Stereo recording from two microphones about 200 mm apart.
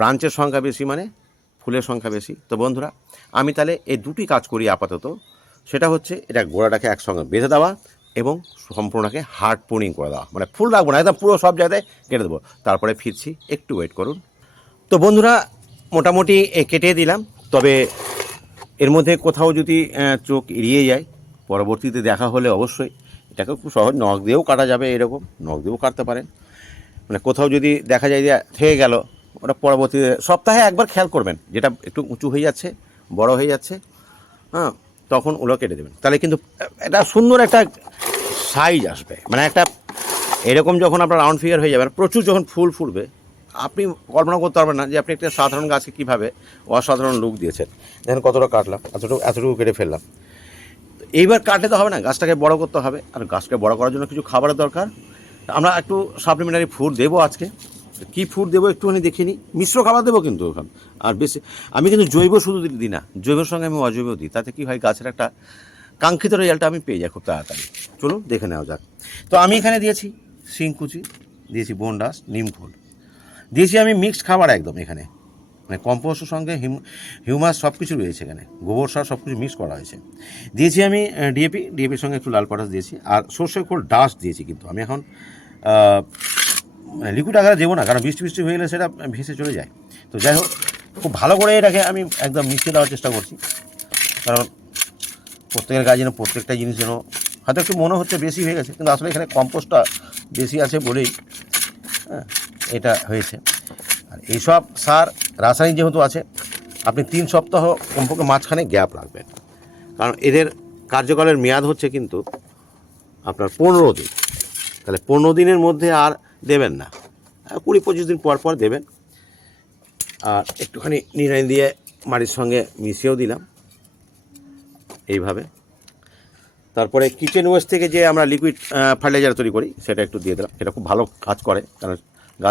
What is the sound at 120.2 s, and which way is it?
Speech, 20° left (ahead or behind).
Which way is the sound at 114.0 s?
30° left (ahead or behind).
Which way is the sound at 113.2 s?
15° left (ahead or behind).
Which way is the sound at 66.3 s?
Centre (ahead or behind).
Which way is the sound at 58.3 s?
15° left (ahead or behind).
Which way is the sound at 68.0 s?
15° left (ahead or behind).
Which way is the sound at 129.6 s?
15° right (ahead or behind).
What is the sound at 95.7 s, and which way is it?
Speech, centre (ahead or behind).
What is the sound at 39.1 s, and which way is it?
Speech, 15° left (ahead or behind).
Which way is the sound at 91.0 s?
Centre (ahead or behind).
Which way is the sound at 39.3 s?
5° right (ahead or behind).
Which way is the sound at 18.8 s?
10° right (ahead or behind).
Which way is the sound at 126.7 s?
15° left (ahead or behind).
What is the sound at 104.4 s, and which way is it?
Speech, centre (ahead or behind).